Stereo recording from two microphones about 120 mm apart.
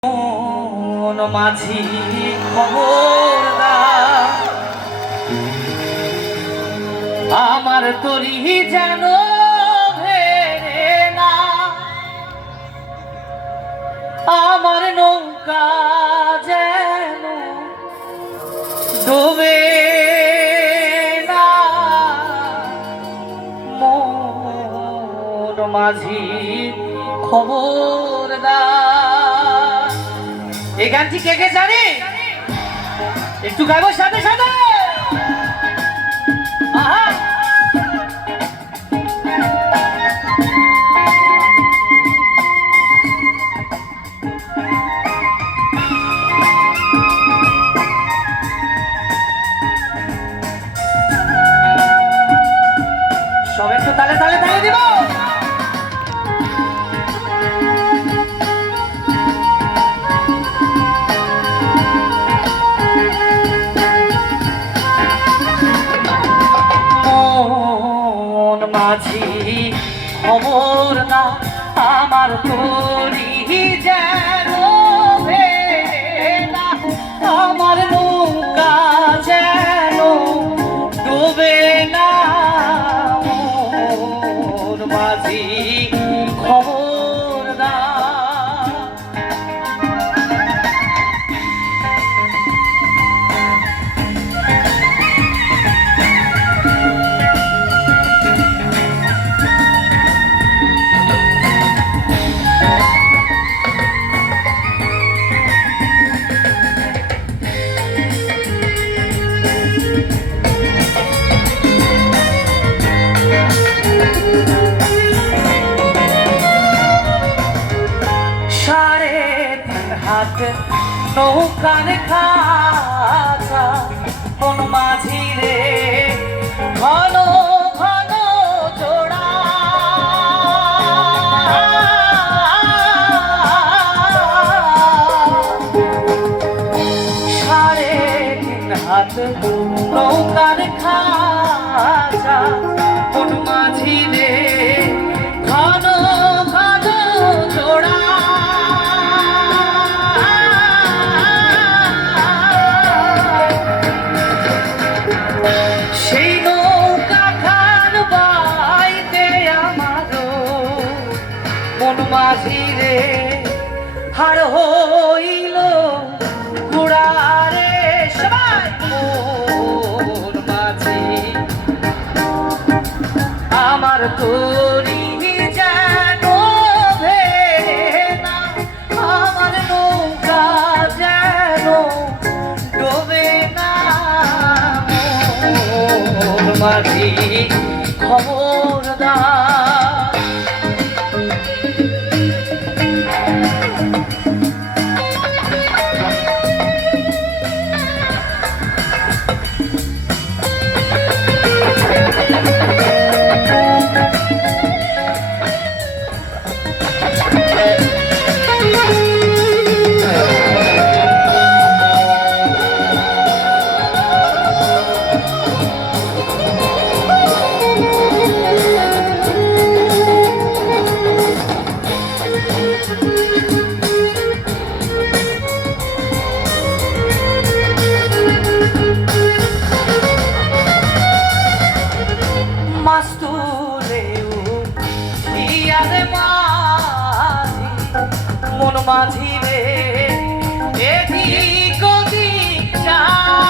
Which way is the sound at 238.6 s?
30° left (ahead or behind).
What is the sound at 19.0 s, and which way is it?
Music, centre (ahead or behind).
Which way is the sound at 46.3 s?
5° right (ahead or behind).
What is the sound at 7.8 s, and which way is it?
Music, 5° right (ahead or behind).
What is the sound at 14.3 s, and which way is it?
Music, centre (ahead or behind).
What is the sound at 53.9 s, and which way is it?
Music, 5° right (ahead or behind).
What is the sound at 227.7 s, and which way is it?
Music, 30° left (ahead or behind).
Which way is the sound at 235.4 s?
30° left (ahead or behind).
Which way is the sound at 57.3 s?
30° left (ahead or behind).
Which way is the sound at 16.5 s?
Centre (ahead or behind).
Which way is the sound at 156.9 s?
35° left (ahead or behind).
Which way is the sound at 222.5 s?
25° left (ahead or behind).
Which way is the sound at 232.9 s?
30° left (ahead or behind).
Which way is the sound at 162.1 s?
35° left (ahead or behind).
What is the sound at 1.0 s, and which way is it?
Music, 5° right (ahead or behind).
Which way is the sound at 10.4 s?
15° right (ahead or behind).